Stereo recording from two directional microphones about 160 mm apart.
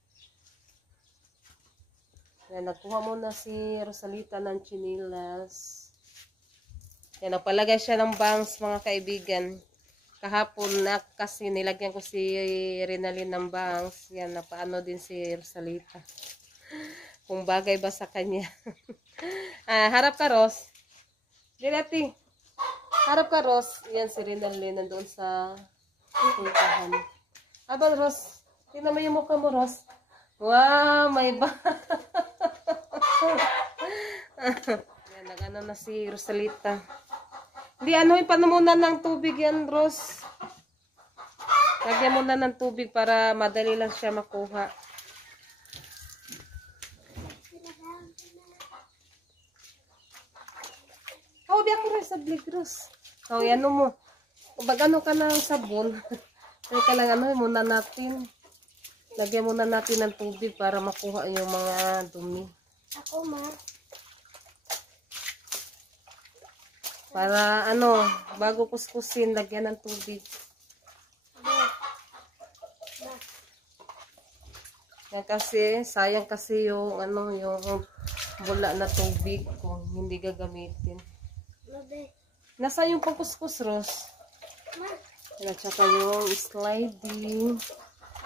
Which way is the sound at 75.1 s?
15° right (ahead or behind).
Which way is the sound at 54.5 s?
20° right (ahead or behind).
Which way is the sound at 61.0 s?
15° right (ahead or behind).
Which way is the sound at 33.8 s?
Centre (ahead or behind).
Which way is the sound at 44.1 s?
5° right (ahead or behind).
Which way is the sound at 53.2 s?
10° right (ahead or behind).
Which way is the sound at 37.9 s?
5° right (ahead or behind).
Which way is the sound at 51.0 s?
20° right (ahead or behind).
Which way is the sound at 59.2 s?
20° right (ahead or behind).